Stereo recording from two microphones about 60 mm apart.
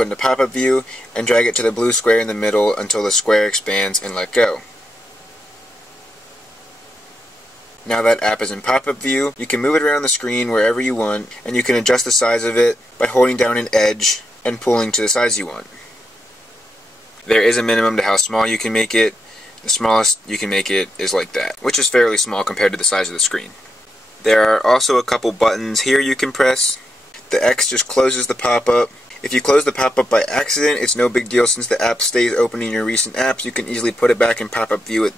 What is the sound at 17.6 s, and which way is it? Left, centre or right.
Speech, centre.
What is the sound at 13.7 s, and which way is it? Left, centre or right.
Speech, centre.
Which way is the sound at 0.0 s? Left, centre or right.
Centre.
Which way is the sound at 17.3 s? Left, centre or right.
Centre.